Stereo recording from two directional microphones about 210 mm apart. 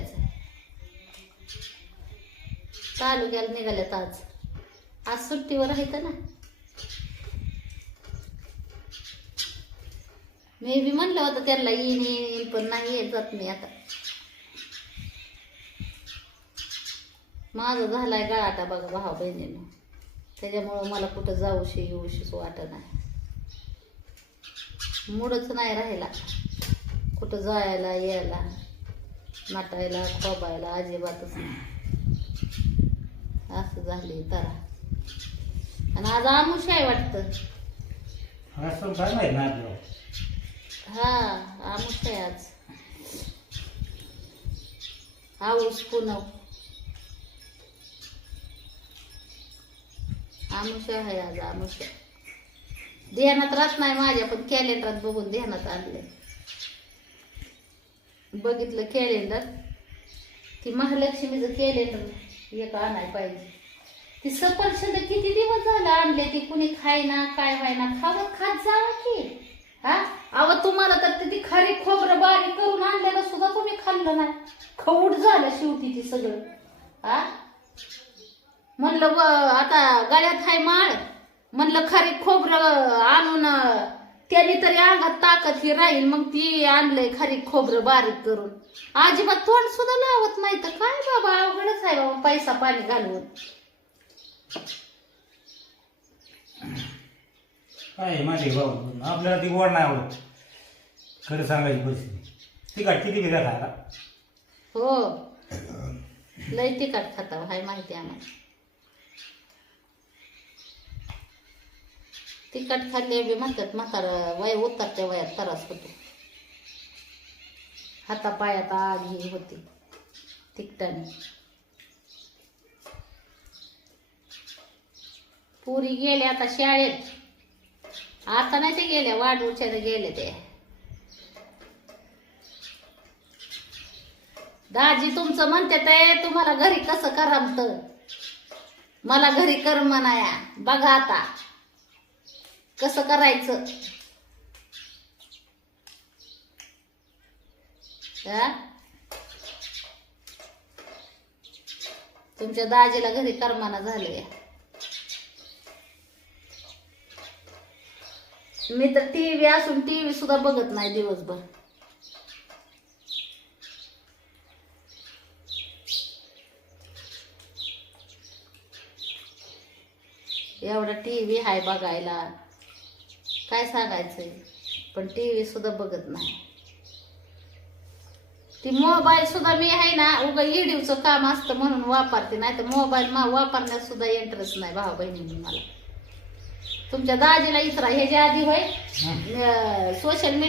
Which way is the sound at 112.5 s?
20° right (ahead or behind).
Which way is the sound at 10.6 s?
20° right (ahead or behind).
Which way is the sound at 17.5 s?
15° right (ahead or behind).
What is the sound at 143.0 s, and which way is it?
A woman's voice, 15° right (ahead or behind).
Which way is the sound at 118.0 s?
15° right (ahead or behind).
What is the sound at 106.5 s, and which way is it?
A woman's voice, 15° right (ahead or behind).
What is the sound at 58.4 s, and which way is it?
A woman's voice, 20° right (ahead or behind).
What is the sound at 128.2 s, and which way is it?
A woman's voice, 20° right (ahead or behind).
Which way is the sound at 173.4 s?
15° right (ahead or behind).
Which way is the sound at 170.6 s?
20° right (ahead or behind).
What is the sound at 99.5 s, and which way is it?
A man's voice, 10° left (ahead or behind).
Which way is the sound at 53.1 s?
15° right (ahead or behind).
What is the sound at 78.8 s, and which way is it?
A woman's voice, 15° right (ahead or behind).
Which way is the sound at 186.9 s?
15° right (ahead or behind).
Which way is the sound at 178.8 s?
15° right (ahead or behind).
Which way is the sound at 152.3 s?
15° right (ahead or behind).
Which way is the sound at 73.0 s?
10° right (ahead or behind).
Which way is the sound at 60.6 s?
10° right (ahead or behind).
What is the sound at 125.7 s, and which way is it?
A woman's voice, 15° right (ahead or behind).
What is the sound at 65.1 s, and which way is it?
A woman's voice, 10° right (ahead or behind).